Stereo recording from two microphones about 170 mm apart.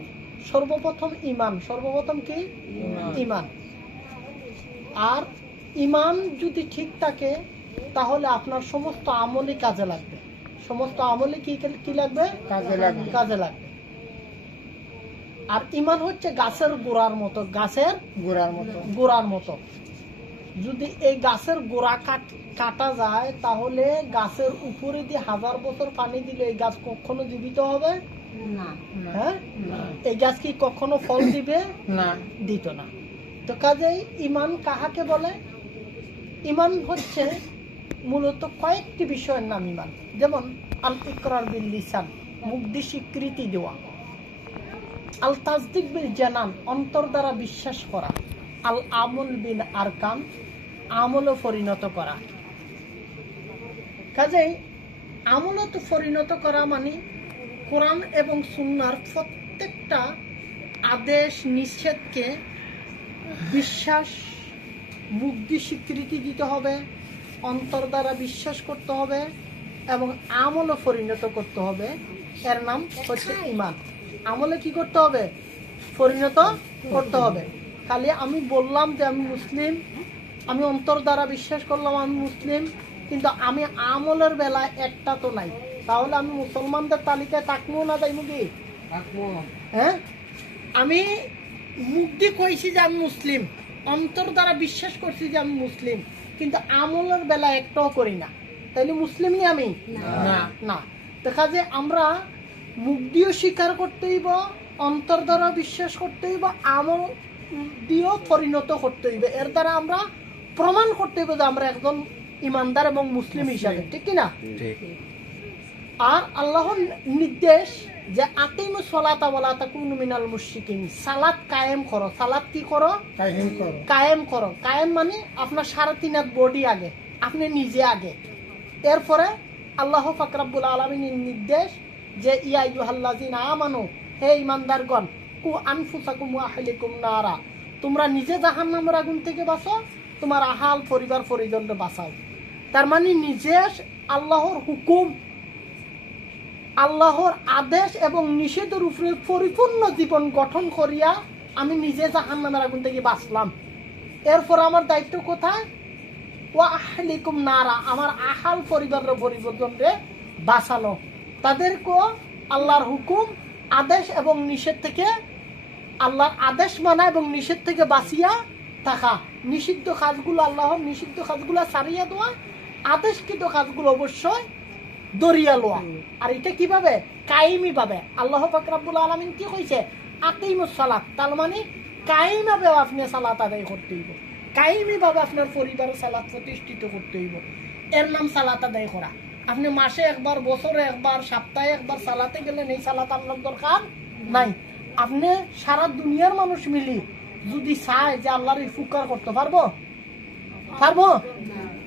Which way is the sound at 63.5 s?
70° right (ahead or behind).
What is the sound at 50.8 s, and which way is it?
A woman's voice, 30° right (ahead or behind).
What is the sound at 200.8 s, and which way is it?
Speech, 10° right (ahead or behind).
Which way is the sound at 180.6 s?
10° right (ahead or behind).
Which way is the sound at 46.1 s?
15° right (ahead or behind).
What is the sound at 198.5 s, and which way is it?
Speech, 10° right (ahead or behind).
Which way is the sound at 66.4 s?
30° right (ahead or behind).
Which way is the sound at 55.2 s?
80° right.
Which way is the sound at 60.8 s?
90° right.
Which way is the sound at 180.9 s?
35° right (ahead or behind).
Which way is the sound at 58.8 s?
90° right.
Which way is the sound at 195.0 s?
35° right (ahead or behind).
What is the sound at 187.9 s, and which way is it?
Speech, 90° right.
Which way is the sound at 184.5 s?
55° right (ahead or behind).